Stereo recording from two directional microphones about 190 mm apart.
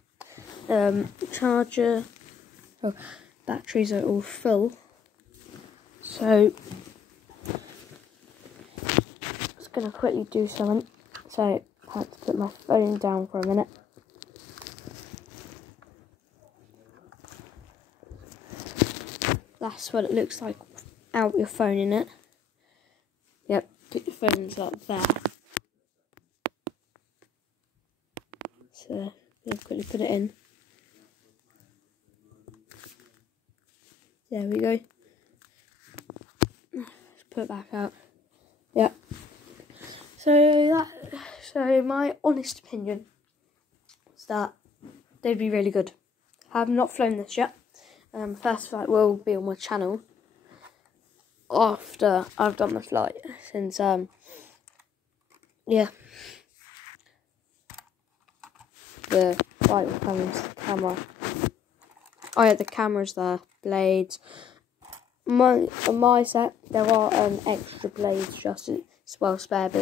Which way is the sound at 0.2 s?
5° right (ahead or behind).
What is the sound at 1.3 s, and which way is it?
Speech, 10° left (ahead or behind).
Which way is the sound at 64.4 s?
25° right (ahead or behind).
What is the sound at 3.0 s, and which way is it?
Speech, 5° right (ahead or behind).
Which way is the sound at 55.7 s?
5° right (ahead or behind).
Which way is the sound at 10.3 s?
10° right (ahead or behind).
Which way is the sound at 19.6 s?
Centre (ahead or behind).